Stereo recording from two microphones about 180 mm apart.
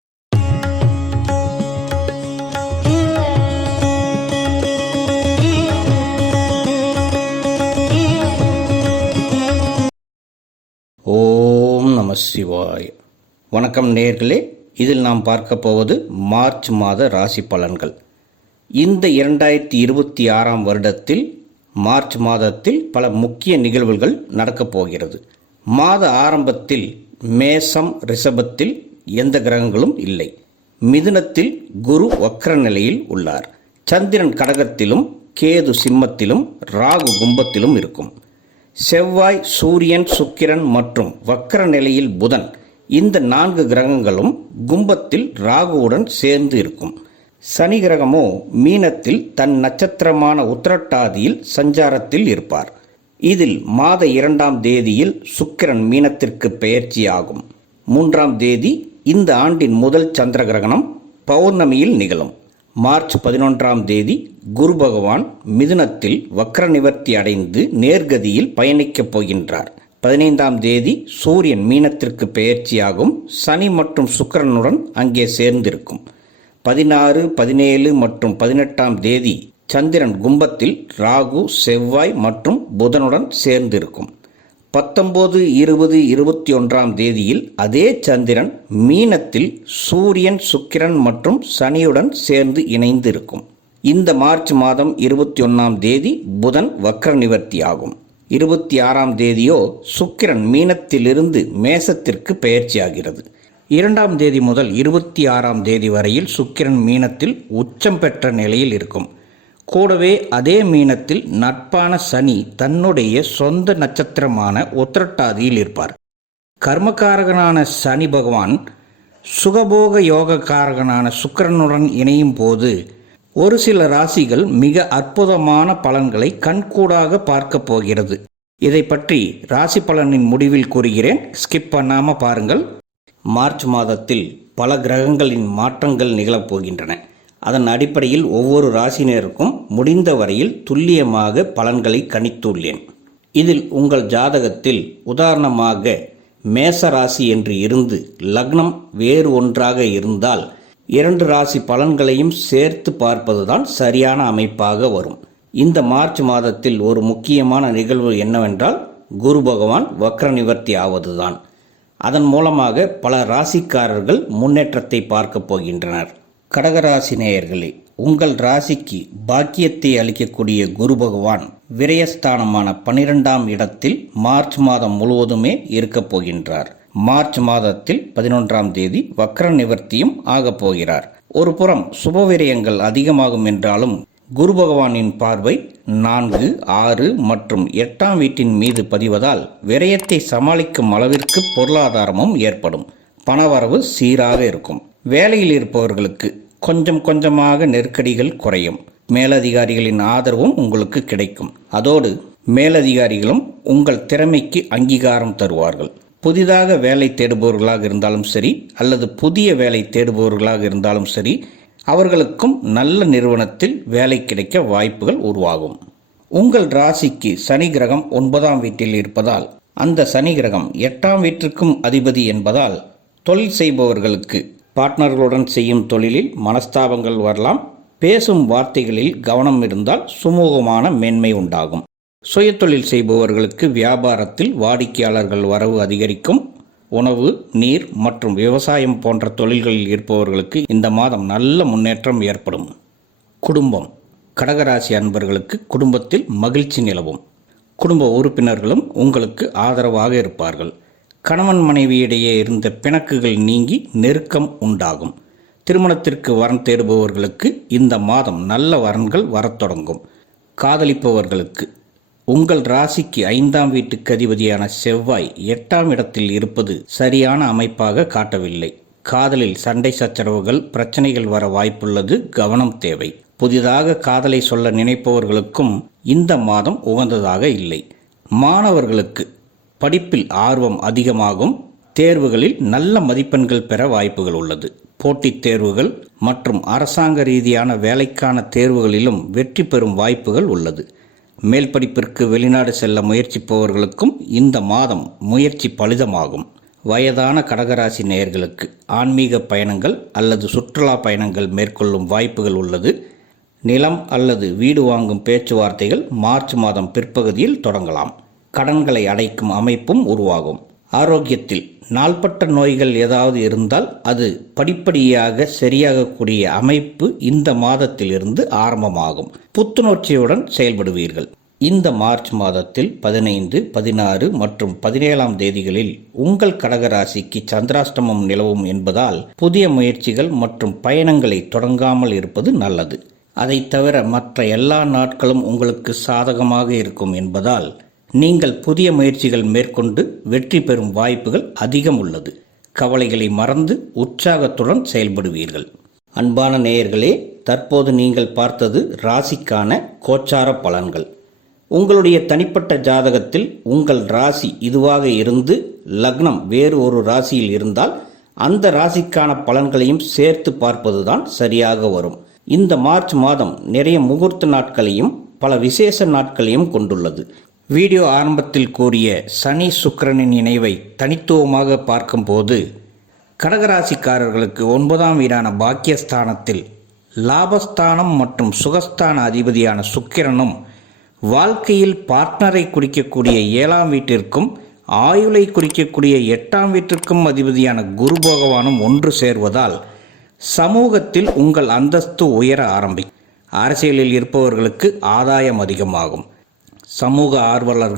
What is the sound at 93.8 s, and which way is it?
A man's voice, 50° right (ahead or behind).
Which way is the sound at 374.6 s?
55° right (ahead or behind).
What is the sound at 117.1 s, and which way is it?
Speech, 60° right (ahead or behind).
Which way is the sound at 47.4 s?
45° right (ahead or behind).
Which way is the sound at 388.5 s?
50° right (ahead or behind).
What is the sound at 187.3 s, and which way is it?
Speech, 50° right (ahead or behind).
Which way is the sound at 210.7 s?
55° right (ahead or behind).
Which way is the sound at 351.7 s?
35° right (ahead or behind).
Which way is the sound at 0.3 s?
Centre (ahead or behind).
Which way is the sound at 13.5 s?
50° right (ahead or behind).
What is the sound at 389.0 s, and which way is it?
A man's voice, 60° right (ahead or behind).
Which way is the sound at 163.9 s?
40° right (ahead or behind).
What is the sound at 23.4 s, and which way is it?
Speech, 50° right (ahead or behind).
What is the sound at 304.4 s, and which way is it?
Speech, 50° right (ahead or behind).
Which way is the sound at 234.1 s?
50° right (ahead or behind).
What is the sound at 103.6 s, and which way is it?
Speech, 60° right (ahead or behind).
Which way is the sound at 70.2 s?
50° right (ahead or behind).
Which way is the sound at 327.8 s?
45° right (ahead or behind).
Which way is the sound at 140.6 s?
40° right (ahead or behind).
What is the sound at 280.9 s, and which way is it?
A man's voice, 55° right (ahead or behind).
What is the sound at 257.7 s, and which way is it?
Speech, 55° right (ahead or behind).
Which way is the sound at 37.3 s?
50° right (ahead or behind).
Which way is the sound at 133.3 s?
40° right (ahead or behind).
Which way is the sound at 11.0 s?
45° right (ahead or behind).